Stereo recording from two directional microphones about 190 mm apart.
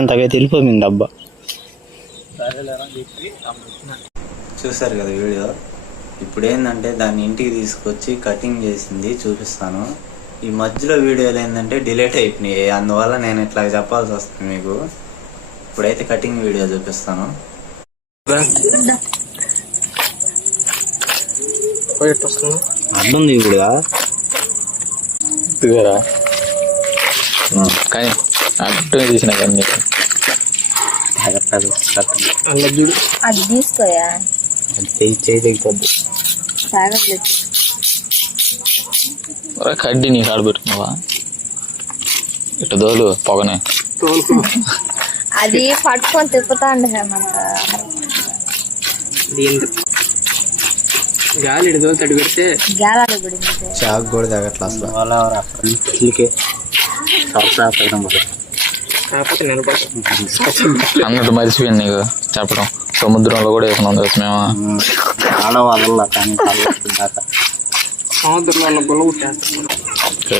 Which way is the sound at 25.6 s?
5° left (ahead or behind).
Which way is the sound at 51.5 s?
60° right (ahead or behind).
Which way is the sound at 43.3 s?
35° right (ahead or behind).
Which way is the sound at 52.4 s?
50° right (ahead or behind).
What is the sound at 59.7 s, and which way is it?
Speech, 5° right (ahead or behind).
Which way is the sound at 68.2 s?
20° right (ahead or behind).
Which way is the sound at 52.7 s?
5° left (ahead or behind).